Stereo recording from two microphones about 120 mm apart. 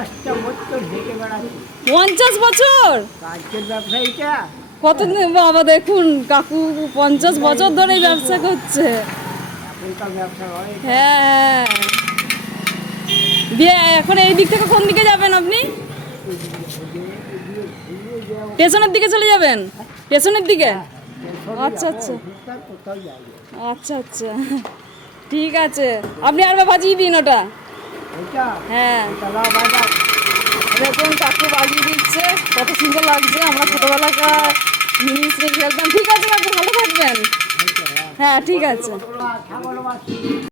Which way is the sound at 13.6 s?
50° right (ahead or behind).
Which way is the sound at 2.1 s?
45° right (ahead or behind).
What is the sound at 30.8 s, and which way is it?
Speech, 5° right (ahead or behind).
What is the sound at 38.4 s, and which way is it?
A woman's voice, 25° right (ahead or behind).